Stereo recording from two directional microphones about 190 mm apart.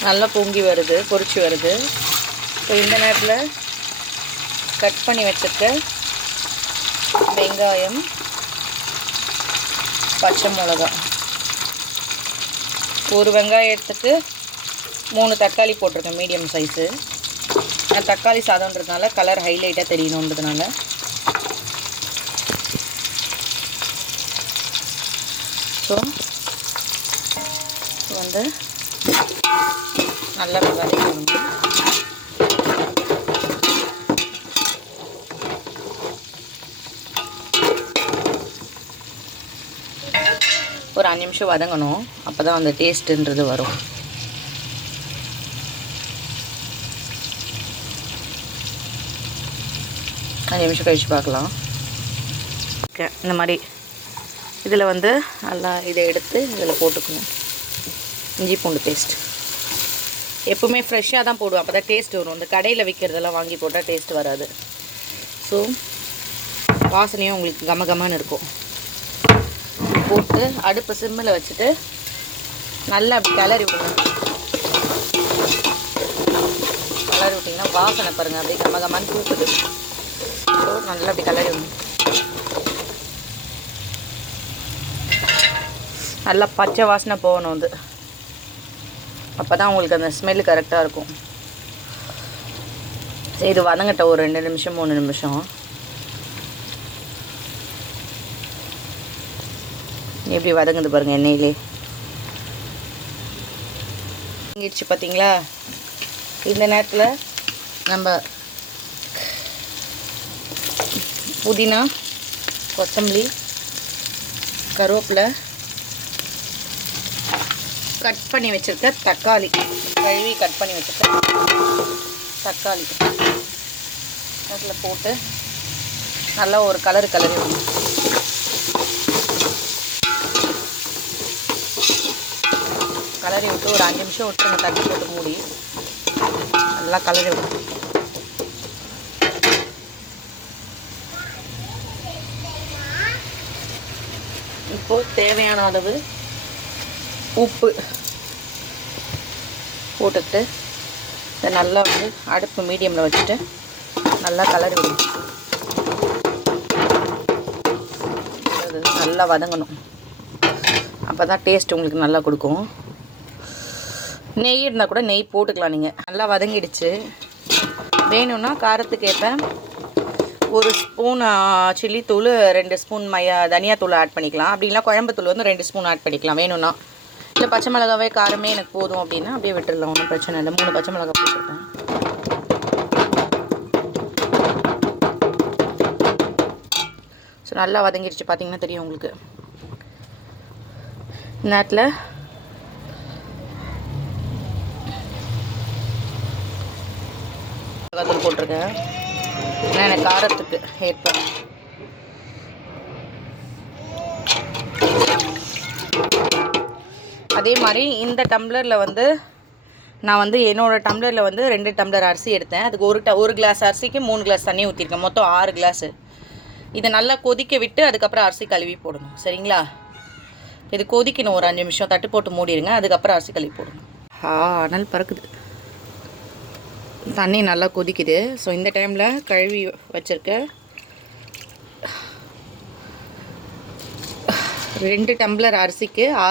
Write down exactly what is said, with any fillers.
நல்லா பொங்கி வருது, பொரிச்சு வருது. ஸோ இந்த நேரத்தில் கட் பண்ணி வச்சுருக்க வெங்காயம், பச்சை மிளகா, ஒரு வெங்காயத்துக்கு மூணு தக்காளி போட்டிருக்கேன் மீடியம் சைஸு. நான் தக்காளி சாதம்ன்றதுனால கலர் ஹைலைட்டாக தெரியணுன்றதுனால. ஸோ வந்து நல்லா வதக்கிடுங்க. ஒரு அஞ்சு நிமிஷம் வதங்கணும், அப்போ தான் அந்த டேஸ்ட்டுன்றது வரும். அஞ்சு நிமிஷம் கழிச்சு பார்க்கலாம். ஓகே, இந்த மாதிரி இதில் வந்து நல்லா இதை எடுத்து இதில் போட்டுக்கணும். இஞ்சி பூண்டு பேஸ்ட் எப்போவுமே ஃப்ரெஷ்ஷாக தான் போடுவோம், அப்போ தான் டேஸ்ட் வரும். இந்த கடையில் விற்கிறதெல்லாம் வாங்கி போட்டால் டேஸ்ட் வராது. ஸோ வாசனையும் உங்களுக்கு கம கமன்னு இருக்கும். போட்டு அடுப்பு சிம்மில் வச்சுட்டு நல்லா அப்படி கிளறி விடுங்க. கிளறி விட்டிங்கன்னா வாசனை பாருங்கள், அப்படியே கம கமன்னு தூக்குது. ஸோ நல்லா அப்படி கிளறி விடணும். நல்லா பச்சை வாசனை போகணும் அது, அப்போ தான் உங்களுக்கு அந்த ஸ்மெல்லு கரெக்டாக இருக்கும். சரி, இது வதங்கட்ட ஒரு ரெண்டு நிமிஷம் மூணு நிமிஷம். எப்படி வதங்குது பாருங்கள் எண்ணெயிலே. வதங்கிடுச்சு பார்த்தீங்களா? இந்த நேரத்தில் நம்ம புதினா, கொத்தமல்லி, கருவேப்பிலை, கட் பண்ணி வச்சுருக்க தக்காளி, கழுவி கட் பண்ணி வச்சுருக்க தக்காளி அதில் போட்டு நல்லா ஒரு கலரு கலரி விடணும். கலரி விட்டு ஒரு அஞ்சு நிமிஷம் விட்டுருங்க, தண்ணி போட்டு மூடி நல்லா கலரி விடணும். இப்போது தேவையான அளவு உப்பு போட்டுட்டு இதை நல்லா வந்து அடுப்பு மீடியமில் வச்சுட்டு நல்லா கலரி விடணும். நல்லா வதங்கணும், அப்போ தான் டேஸ்ட் உங்களுக்கு நல்லா கொடுக்கும். நெய் இருந்தால் கூட நெய் போட்டுக்கலாம் நீங்கள். நல்லா வதங்கிடுச்சு. வேணும்னா காரத்துக்கு ஏற்ப ஒரு ஸ்பூன் சில்லி தூள், ரெண்டு ஸ்பூன் மையா தனியாத்தூள் ஆட் பண்ணிக்கலாம். அப்படின்னா குழம்புத்தூள் வந்து ரெண்டு ஸ்பூன் ஆட் பண்ணிக்கலாம் வேணும்னா. இல்லை பச்சை மிளகாவே காரமே எனக்கு போதும் அப்படின்னா அப்படியே விட்டுடலாம், ஒன்றும் பிரச்சனை இல்லை. மூணு பச்சை மிளகா போட்டுருக்கேன். ஸோ நல்லா வதங்கிடுச்சு, பார்த்தீங்கன்னா தெரியும் உங்களுக்கு. நேரத்தில் மிளகாத்தூள் போட்டிருக்கேன், ஏன்னா எனக்கு காரத்துக்கு ஏற்ப. அதே மாதிரி இந்த டம்ளரில் வந்து நான் வந்து என்னோடய டம்ளரில் வந்து ரெண்டு டம்ளர் அரிசி எடுத்தேன். அதுக்கு ஒரு ட ஒரு கிளாஸ் அரிசிக்கு மூணு கிளாஸ் தண்ணி ஊற்றிருக்கேன், மொத்தம் ஆறு கிளாஸு. இதை நல்லா கொதிக்க விட்டு அதுக்கப்புறம் அரிசி கழுவி போடணும், சரிங்களா? இது கொதிக்கணும் ஒரு அஞ்சு நிமிஷம், தட்டு போட்டு மூடிடுங்க. அதுக்கப்புறம் அரிசி கழுவி போடணும். ஆ அனல் பறக்குது, தண்ணி நல்லா கொதிக்குது. ஸோ இந்த டைமில் கழுவி வச்சுருக்க ரெண்டு டம்ளர் அரிசிக்கு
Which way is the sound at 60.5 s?
25° right (ahead or behind).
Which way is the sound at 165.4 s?
15° right (ahead or behind).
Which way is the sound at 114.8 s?
35° right (ahead or behind).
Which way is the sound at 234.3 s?
20° right (ahead or behind).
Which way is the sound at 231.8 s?
20° right (ahead or behind).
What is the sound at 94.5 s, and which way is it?
Speech, 10° right (ahead or behind).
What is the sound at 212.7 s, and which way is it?
Speech, 20° right (ahead or behind).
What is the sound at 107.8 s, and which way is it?
Speech, 20° right (ahead or behind).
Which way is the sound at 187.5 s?
15° right (ahead or behind).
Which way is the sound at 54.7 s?
Centre (ahead or behind).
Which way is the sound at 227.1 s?
20° right (ahead or behind).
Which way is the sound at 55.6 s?
20° right (ahead or behind).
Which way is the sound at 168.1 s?
5° right (ahead or behind).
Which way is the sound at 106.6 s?
30° right (ahead or behind).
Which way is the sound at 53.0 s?
Centre (ahead or behind).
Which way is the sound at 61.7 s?
35° right (ahead or behind).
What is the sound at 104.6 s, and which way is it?
Speech, 25° right (ahead or behind).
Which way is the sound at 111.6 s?
25° right (ahead or behind).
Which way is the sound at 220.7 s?
30° right (ahead or behind).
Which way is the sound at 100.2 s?
20° right (ahead or behind).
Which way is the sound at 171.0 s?
5° right (ahead or behind).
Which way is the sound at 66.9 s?
30° right (ahead or behind).